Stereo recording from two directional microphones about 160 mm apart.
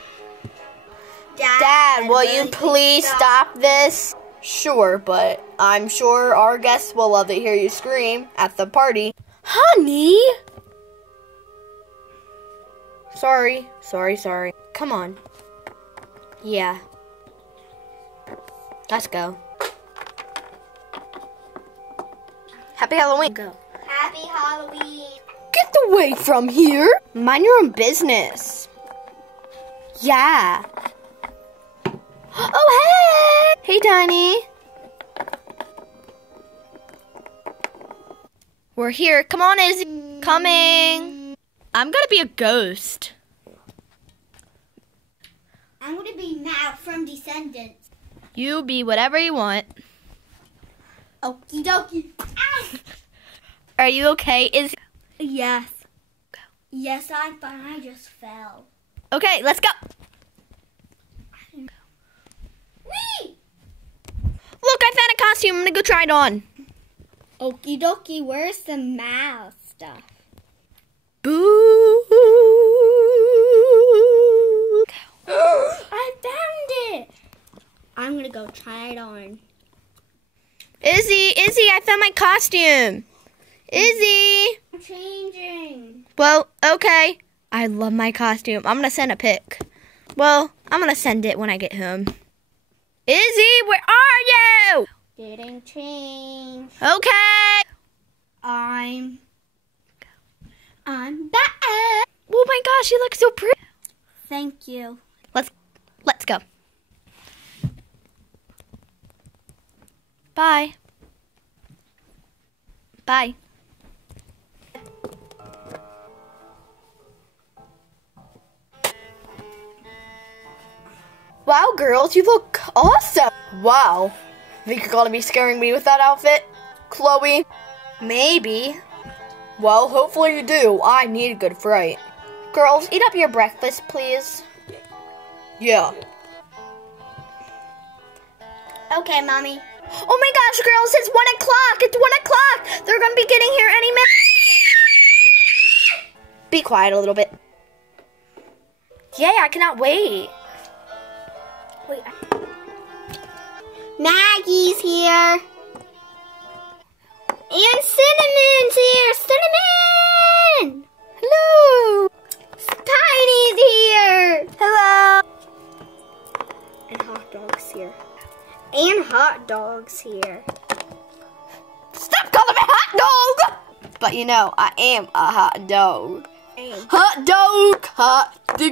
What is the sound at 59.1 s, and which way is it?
Speech, 10° right (ahead or behind).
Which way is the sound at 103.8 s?
35° right (ahead or behind).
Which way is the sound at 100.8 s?
35° right (ahead or behind).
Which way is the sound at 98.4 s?
35° right (ahead or behind).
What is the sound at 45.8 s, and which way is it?
A child's voice, 35° right (ahead or behind).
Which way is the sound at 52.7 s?
15° right (ahead or behind).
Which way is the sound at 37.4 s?
50° left (ahead or behind).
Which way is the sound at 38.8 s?
Centre (ahead or behind).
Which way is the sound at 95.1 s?
20° right (ahead or behind).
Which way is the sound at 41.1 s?
25° right (ahead or behind).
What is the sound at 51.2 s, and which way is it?
A woman's voice, 30° right (ahead or behind).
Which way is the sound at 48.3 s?
10° right (ahead or behind).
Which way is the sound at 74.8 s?
10° right (ahead or behind).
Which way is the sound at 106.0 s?
10° right (ahead or behind).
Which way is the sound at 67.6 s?
35° right (ahead or behind).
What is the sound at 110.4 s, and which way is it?
A woman's voice, 15° right (ahead or behind).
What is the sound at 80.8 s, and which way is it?
A child's voice, centre (ahead or behind).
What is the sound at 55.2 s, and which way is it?
A woman's voice, 40° right (ahead or behind).